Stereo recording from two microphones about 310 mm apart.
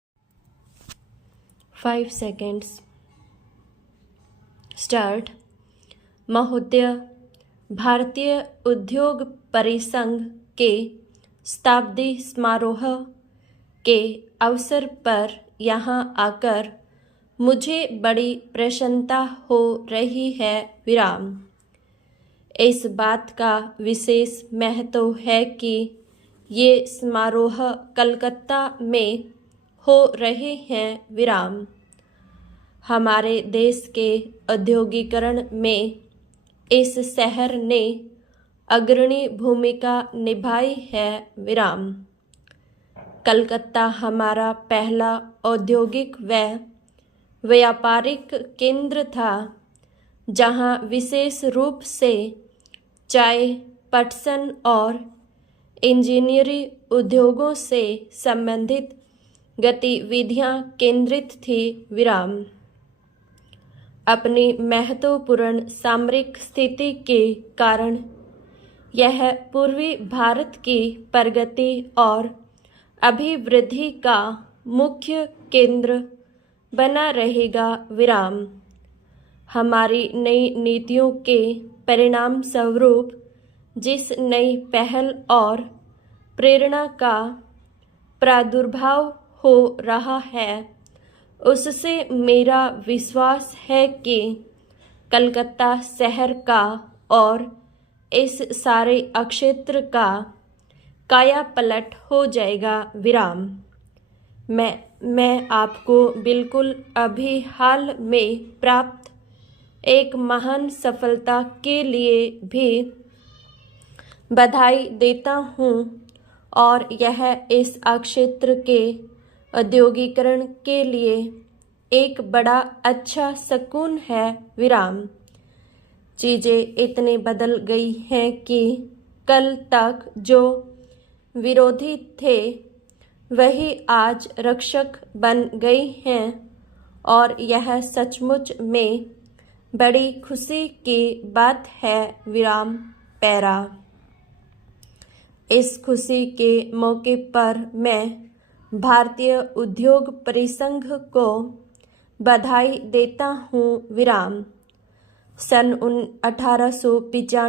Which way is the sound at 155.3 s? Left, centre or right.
Centre.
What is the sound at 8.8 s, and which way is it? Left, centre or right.
A woman's voice, centre.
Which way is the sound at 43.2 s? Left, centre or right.
Centre.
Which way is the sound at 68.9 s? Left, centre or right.
Centre.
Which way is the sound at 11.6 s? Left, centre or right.
Centre.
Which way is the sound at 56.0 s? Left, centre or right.
Centre.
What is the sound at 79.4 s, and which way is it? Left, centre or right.
A woman's voice, centre.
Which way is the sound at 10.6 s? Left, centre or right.
Centre.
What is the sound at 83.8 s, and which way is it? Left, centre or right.
A woman's voice, centre.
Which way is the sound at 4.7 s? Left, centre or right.
Centre.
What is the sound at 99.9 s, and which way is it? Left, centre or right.
A woman's voice, centre.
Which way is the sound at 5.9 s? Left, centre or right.
Centre.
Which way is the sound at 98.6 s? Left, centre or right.
Centre.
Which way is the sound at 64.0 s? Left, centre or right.
Centre.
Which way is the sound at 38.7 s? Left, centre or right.
Centre.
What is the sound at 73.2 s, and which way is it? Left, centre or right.
A woman's voice, centre.